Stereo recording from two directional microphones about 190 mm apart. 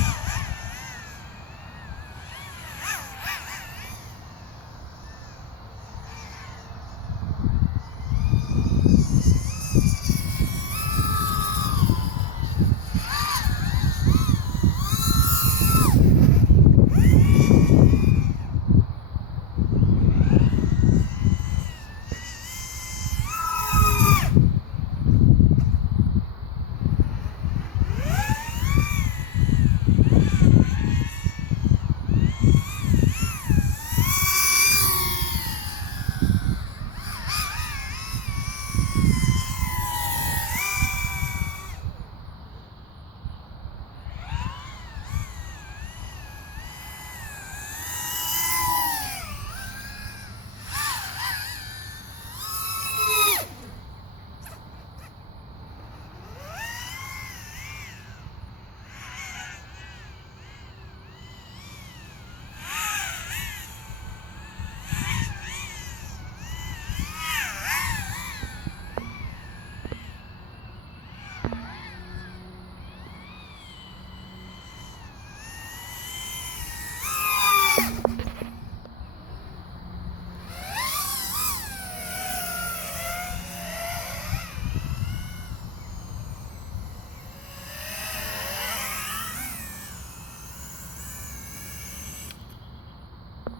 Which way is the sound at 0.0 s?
10° left (ahead or behind).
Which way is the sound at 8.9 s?
Centre (ahead or behind).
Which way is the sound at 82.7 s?
Centre (ahead or behind).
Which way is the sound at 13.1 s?
15° right (ahead or behind).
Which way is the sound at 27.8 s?
Centre (ahead or behind).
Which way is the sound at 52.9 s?
25° right (ahead or behind).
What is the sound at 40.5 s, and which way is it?
Music, centre (ahead or behind).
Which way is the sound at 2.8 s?
10° left (ahead or behind).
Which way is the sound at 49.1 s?
5° right (ahead or behind).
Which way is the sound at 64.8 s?
10° left (ahead or behind).